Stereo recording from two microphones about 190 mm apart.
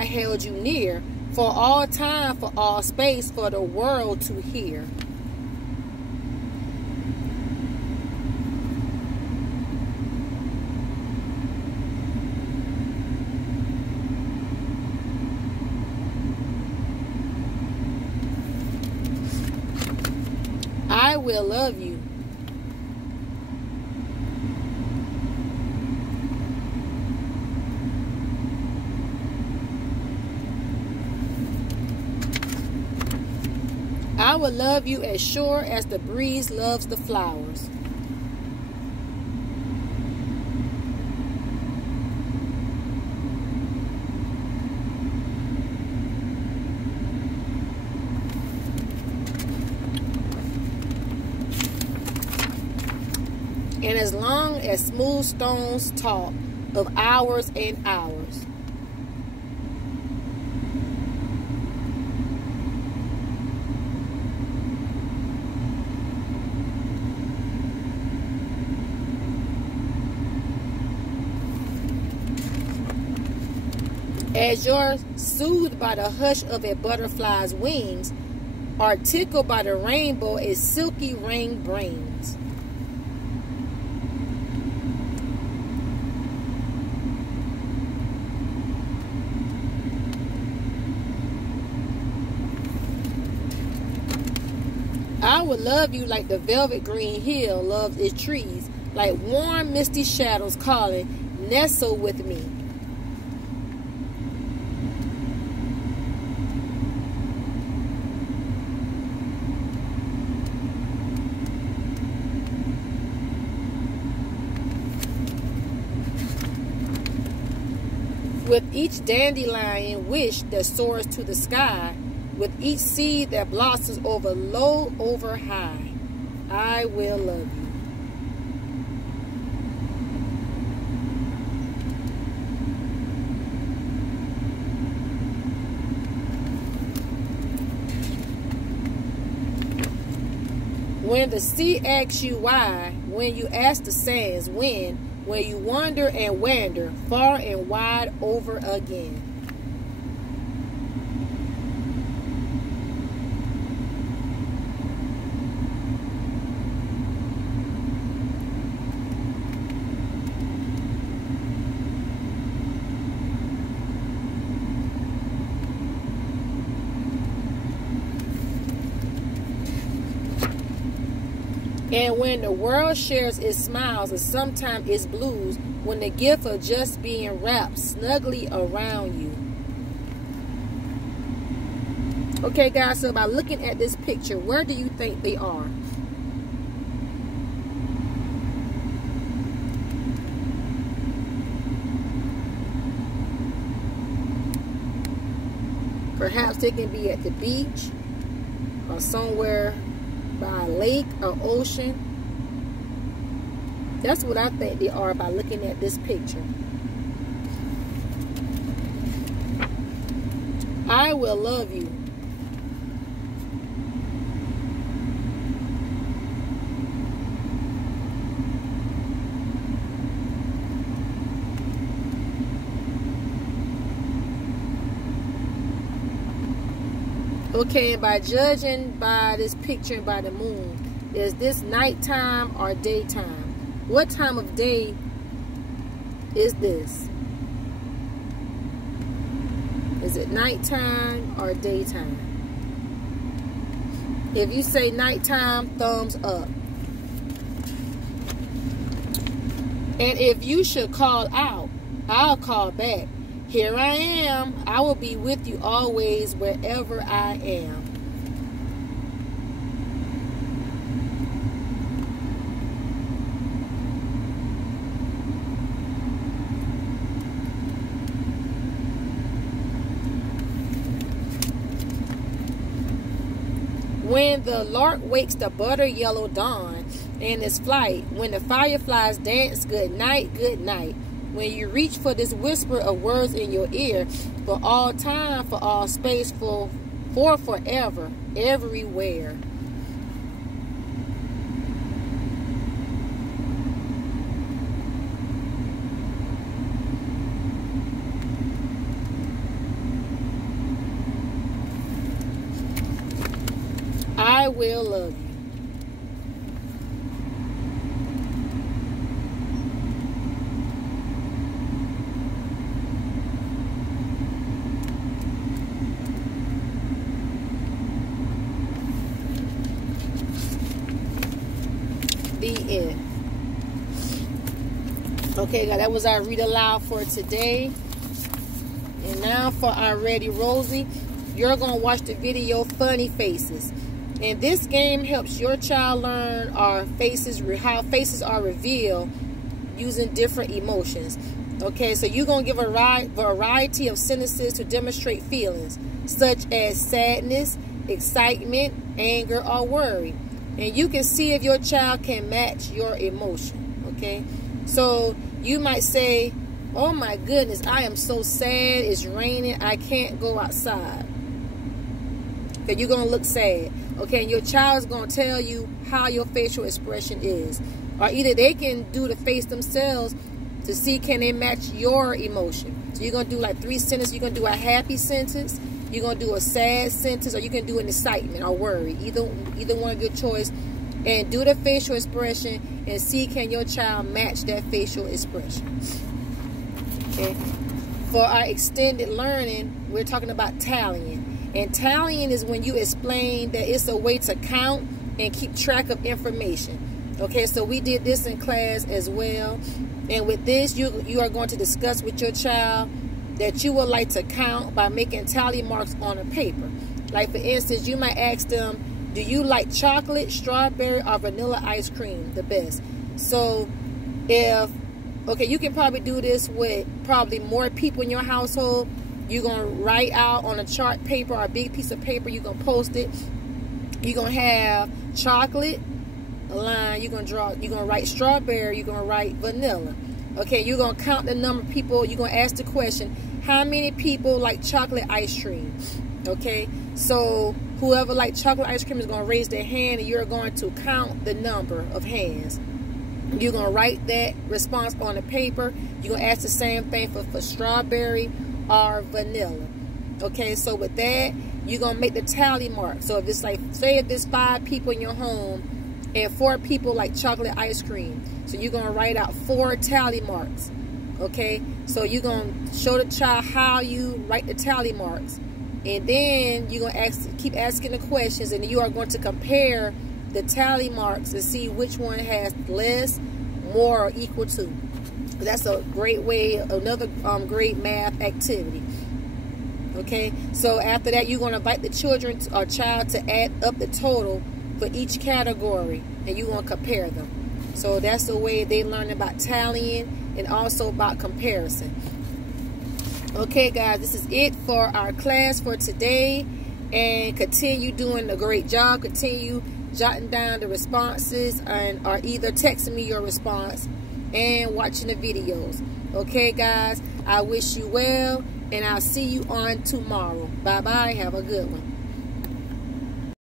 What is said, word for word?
I held you near, for all time, for all space, for the world to hear. I will love you. I will love you as sure as the breeze loves the flowers. And as long as smooth stones talk of hours and hours. As you're soothed by the hush of a butterfly's wings, or tickled by the rainbow a silky rain brings. I will love you like the velvet green hill loves its trees, like warm misty shadows calling, nestle with me. With each dandelion wish that soars to the sky, with each seed that blossoms over low, over high, I will love you. When the sea asks you why, when you ask the sands when, when you wander and wander far and wide over again. And when the world shares its smiles and sometimes its blues, when the gift of just being wrapped snugly around you. Okay, guys, so by looking at this picture, where do you think they are? Perhaps they can be at the beach or somewhere by a lake or ocean. That's what I think they are by looking at this picture. I will love you. Okay, and by judging by this picture and by the moon, is this nighttime or daytime? What time of day is this? Is it nighttime or daytime? If you say nighttime, thumbs up. And if you should call out, I'll call back. Here I am. I will be with you always wherever I am. When the lark wakes the butter yellow dawn in its flight, when the fireflies dance good night, good night, when you reach for this whisper of words in your ear, for all time, for all space, for, for forever, everywhere. I will love you. The end. Okay, guys, that was our read aloud for today. And now for our Ready Rosie, you're going to watch the video Funny Faces. And this game helps your child learn our faces, how faces are revealed using different emotions. Okay, so you're going to give a variety of sentences to demonstrate feelings, such as sadness, excitement, anger, or worry. And you can see if your child can match your emotion. Okay, so you might say, oh my goodness, I am so sad, it's raining, I can't go outside. Okay, you're going to look sad. Okay, and your child is going to tell you how your facial expression is. Or either they can do the face themselves to see can they match your emotion. So you're going to do like three sentences. You're going to do a happy sentence. You're going to do a sad sentence. Or you can do an excitement or worry. Either, either one of your choice. And do the facial expression and see can your child match that facial expression. Okay. For our extended learning, we're talking about tallying. And tallying is when you explain that it's a way to count and keep track of information. Okay, so we did this in class as well. And with this, you, you are going to discuss with your child that you would like to count by making tally marks on a paper. Like, for instance, you might ask them, do you like chocolate, strawberry, or vanilla ice cream the best? So if, okay, you can probably do this with probably more people in your household. You're going to write out on a chart paper or a big piece of paper. You're going to post it. You're going to have chocolate, a line. You're going to draw. You're going to write strawberry. You're going to write vanilla. Okay, you're going to count the number of people. You're going to ask the question, how many people like chocolate ice cream? Okay, so whoever likes chocolate ice cream is going to raise their hand, and you're going to count the number of hands. You're going to write that response on the paper. You're going to ask the same thing for, for strawberry or vanilla. Okay, so with that, you're going to make the tally mark. So if it's like, say if there's five people in your home and four people like chocolate ice cream, so you're going to write out four tally marks. Okay, so you're going to show the child how you write the tally marks, and then you're going to ask, keep asking the questions, and you are going to compare the tally marks and see which one has less, more, or equal to. That's a great way, another um, great math activity. Okay, so after that, you're going to invite the children or child to add up the total for each category, and you're going to compare them. So that's the way they learn about tallying and also about comparison. Okay, guys, this is it for our class for today. And continue doing a great job. Continue jotting down the responses, and or either texting me your response and watching the videos. Okay, guys, I wish you well, and I'll see you on tomorrow. Bye bye. Have a good one.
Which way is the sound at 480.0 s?
35° right (ahead or behind).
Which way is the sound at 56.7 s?
15° left (ahead or behind).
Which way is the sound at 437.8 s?
15° left (ahead or behind).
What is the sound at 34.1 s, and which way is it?
Speech, 15° left (ahead or behind).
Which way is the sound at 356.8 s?
15° left (ahead or behind).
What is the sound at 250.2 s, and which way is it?
Speech, 15° left (ahead or behind).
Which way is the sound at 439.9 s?
15° left (ahead or behind).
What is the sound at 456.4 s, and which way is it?
A woman's voice, 15° left (ahead or behind).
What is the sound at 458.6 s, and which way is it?
A woman's voice, 15° left (ahead or behind).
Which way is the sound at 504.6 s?
15° left (ahead or behind).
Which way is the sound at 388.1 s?
15° left (ahead or behind).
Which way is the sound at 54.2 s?
15° left (ahead or behind).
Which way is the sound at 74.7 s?
15° left (ahead or behind).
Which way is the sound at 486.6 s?
10° left (ahead or behind).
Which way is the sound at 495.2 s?
15° left (ahead or behind).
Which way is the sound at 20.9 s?
15° left (ahead or behind).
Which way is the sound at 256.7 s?
15° left (ahead or behind).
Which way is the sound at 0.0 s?
15° left (ahead or behind).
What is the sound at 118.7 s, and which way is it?
Speech, 15° left (ahead or behind).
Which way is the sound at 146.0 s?
10° left (ahead or behind).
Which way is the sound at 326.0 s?
15° left (ahead or behind).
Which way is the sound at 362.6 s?
15° left (ahead or behind).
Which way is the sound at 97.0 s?
15° left (ahead or behind).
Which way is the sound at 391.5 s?
15° left (ahead or behind).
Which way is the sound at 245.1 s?
15° left (ahead or behind).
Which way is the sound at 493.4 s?
15° left (ahead or behind).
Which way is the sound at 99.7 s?
15° left (ahead or behind).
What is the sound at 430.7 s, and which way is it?
Speech, 15° left (ahead or behind).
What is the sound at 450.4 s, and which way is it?
Speech, 35° right (ahead or behind).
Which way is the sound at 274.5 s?
15° left (ahead or behind).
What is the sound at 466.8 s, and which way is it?
Speech, 15° left (ahead or behind).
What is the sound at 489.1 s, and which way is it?
Speech, 15° left (ahead or behind).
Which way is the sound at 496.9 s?
35° right (ahead or behind).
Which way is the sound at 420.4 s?
15° left (ahead or behind).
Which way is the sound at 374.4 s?
15° left (ahead or behind).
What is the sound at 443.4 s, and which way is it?
A woman's voice, 15° left (ahead or behind).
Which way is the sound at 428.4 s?
10° left (ahead or behind).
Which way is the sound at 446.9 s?
15° left (ahead or behind).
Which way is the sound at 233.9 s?
20° left (ahead or behind).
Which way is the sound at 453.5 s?
15° left (ahead or behind).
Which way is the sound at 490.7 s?
15° left (ahead or behind).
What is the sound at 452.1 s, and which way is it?
Speech, 35° right (ahead or behind).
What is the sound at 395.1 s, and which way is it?
A woman's voice, 15° left (ahead or behind).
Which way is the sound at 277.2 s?
15° left (ahead or behind).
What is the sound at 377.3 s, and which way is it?
A woman's voice, 15° left (ahead or behind).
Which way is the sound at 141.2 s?
15° left (ahead or behind).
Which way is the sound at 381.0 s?
15° left (ahead or behind).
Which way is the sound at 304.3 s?
15° left (ahead or behind).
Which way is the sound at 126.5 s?
10° left (ahead or behind).